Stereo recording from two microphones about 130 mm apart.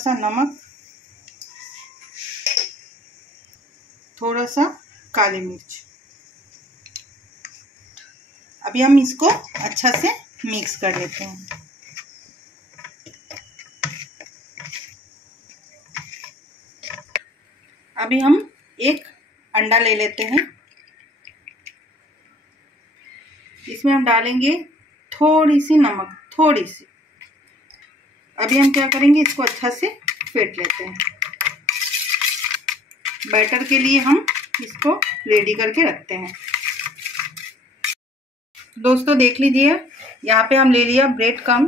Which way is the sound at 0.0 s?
65° right (ahead or behind).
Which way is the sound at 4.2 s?
75° right (ahead or behind).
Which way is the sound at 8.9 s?
70° right (ahead or behind).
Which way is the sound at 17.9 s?
50° right (ahead or behind).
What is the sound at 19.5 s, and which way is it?
A woman's voice, 55° right (ahead or behind).